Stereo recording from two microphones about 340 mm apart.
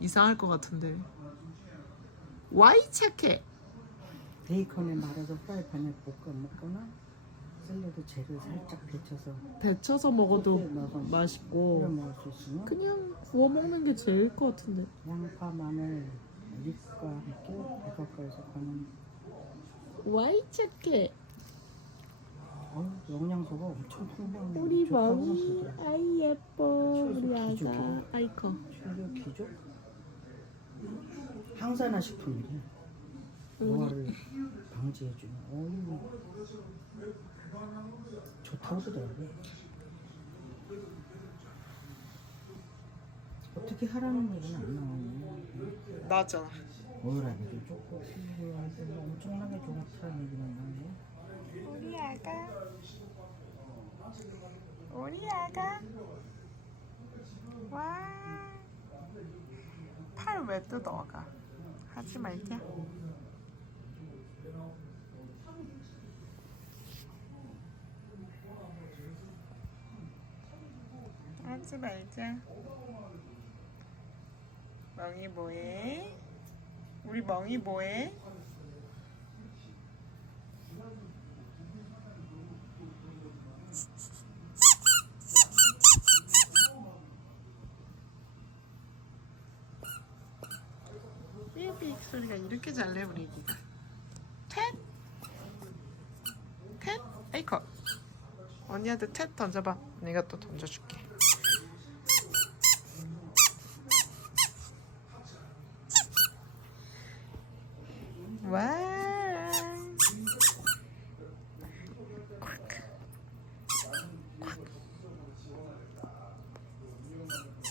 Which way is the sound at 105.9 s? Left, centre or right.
Centre.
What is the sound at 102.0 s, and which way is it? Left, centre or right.
Squeak, right.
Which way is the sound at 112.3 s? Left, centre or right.
Centre.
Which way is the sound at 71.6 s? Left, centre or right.
Centre.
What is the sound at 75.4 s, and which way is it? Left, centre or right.
A woman's voice, centre.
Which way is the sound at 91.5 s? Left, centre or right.
Centre.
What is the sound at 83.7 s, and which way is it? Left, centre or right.
Writing, centre.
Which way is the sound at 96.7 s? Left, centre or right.
Centre.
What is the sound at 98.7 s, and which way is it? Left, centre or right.
Speech, centre.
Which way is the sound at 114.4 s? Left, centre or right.
Centre.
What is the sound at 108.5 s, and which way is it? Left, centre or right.
Squeak, centre.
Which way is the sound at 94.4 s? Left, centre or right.
Centre.